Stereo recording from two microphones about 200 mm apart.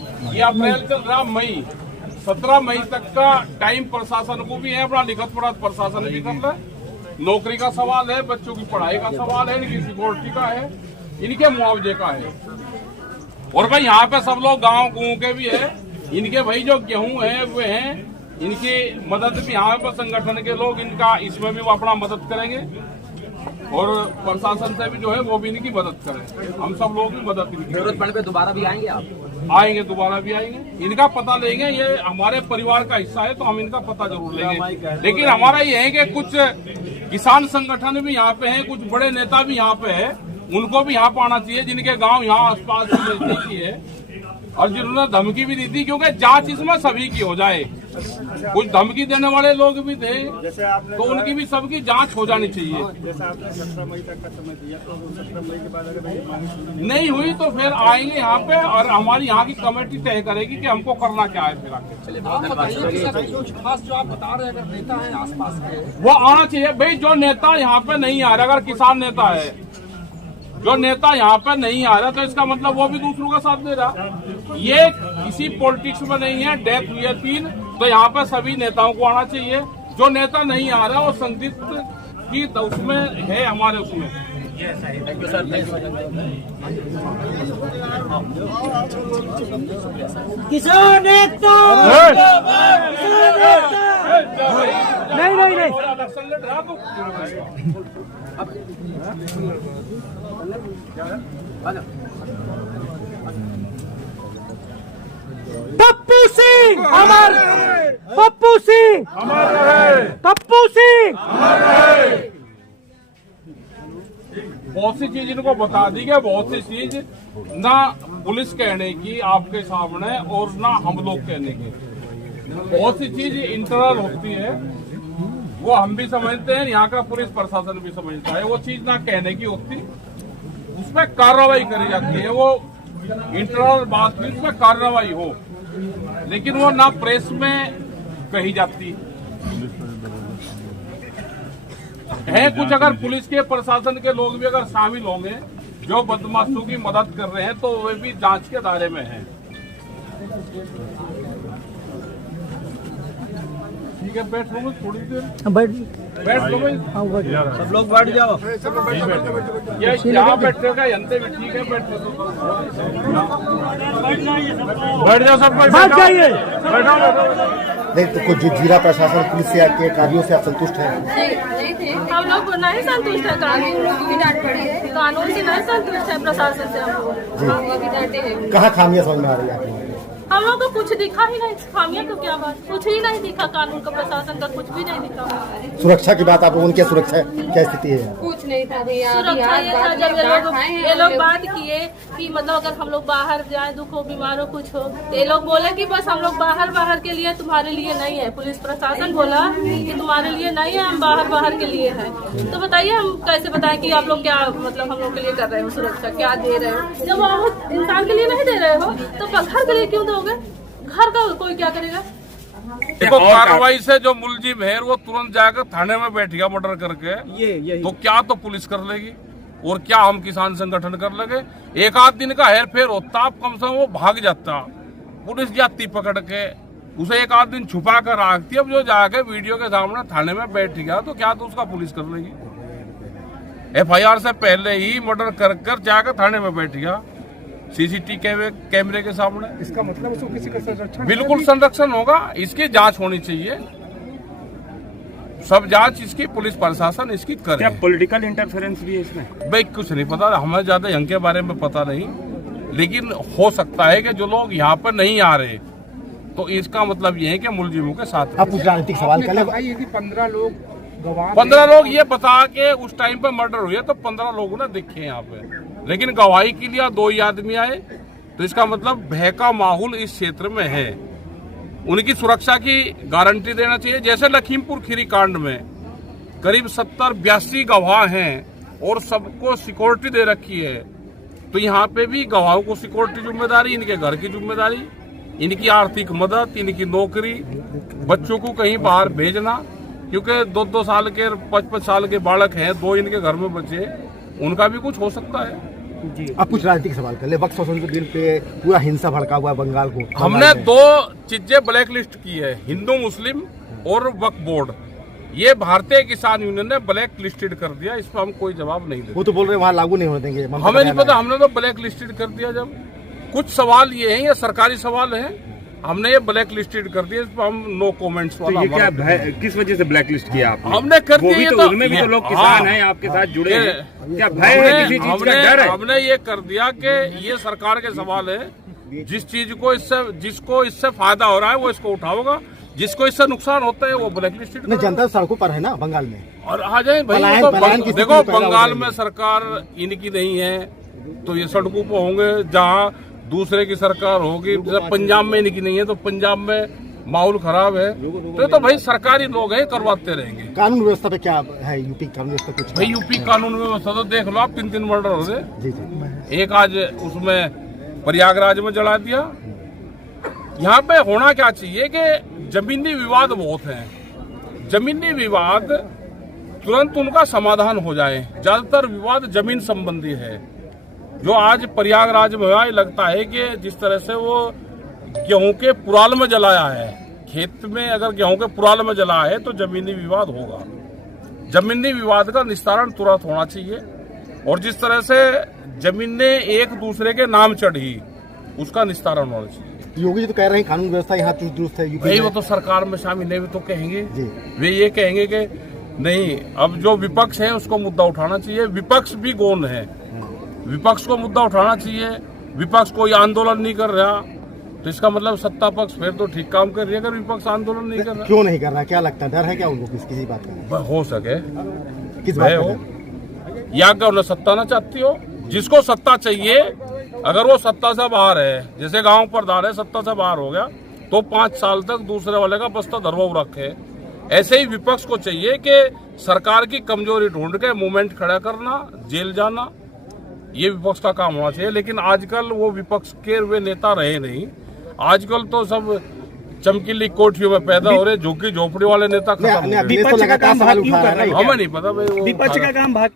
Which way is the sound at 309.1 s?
30° right (ahead or behind).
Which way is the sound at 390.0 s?
30° right (ahead or behind).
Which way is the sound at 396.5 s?
5° right (ahead or behind).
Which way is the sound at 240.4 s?
55° right (ahead or behind).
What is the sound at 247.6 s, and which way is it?
A man's voice, 45° left (ahead or behind).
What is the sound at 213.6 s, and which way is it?
A man's voice, centre (ahead or behind).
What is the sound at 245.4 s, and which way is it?
A man's voice, 5° right (ahead or behind).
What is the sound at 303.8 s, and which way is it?
Speech, centre (ahead or behind).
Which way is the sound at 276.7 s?
Centre (ahead or behind).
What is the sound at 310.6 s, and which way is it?
Speech, 5° right (ahead or behind).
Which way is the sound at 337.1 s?
30° right (ahead or behind).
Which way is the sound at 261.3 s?
5° right (ahead or behind).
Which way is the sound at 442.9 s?
55° left (ahead or behind).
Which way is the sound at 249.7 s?
5° right (ahead or behind).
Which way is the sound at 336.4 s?
5° right (ahead or behind).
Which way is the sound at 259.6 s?
50° right (ahead or behind).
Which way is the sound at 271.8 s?
5° right (ahead or behind).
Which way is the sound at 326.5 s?
Centre (ahead or behind).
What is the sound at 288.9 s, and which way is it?
A man's voice, 5° right (ahead or behind).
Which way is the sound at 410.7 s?
10° right (ahead or behind).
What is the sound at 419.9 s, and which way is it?
Speech, 5° right (ahead or behind).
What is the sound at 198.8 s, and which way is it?
A woman's voice, 5° right (ahead or behind).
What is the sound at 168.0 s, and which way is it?
Speech, 40° right (ahead or behind).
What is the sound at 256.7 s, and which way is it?
Speech, 5° right (ahead or behind).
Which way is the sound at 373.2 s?
5° right (ahead or behind).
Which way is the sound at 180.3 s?
5° right (ahead or behind).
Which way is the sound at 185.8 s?
45° right (ahead or behind).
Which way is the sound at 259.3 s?
30° right (ahead or behind).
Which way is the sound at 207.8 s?
10° right (ahead or behind).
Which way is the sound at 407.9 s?
35° right (ahead or behind).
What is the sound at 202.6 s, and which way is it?
Speech, 5° right (ahead or behind).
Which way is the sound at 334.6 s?
30° right (ahead or behind).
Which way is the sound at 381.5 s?
10° right (ahead or behind).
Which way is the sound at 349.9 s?
5° right (ahead or behind).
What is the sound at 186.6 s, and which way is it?
Speech, 50° right (ahead or behind).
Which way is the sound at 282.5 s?
Centre (ahead or behind).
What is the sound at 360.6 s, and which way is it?
A man's voice, centre (ahead or behind).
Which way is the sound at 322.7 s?
45° left (ahead or behind).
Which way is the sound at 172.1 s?
Centre (ahead or behind).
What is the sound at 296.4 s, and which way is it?
A man's voice, 30° right (ahead or behind).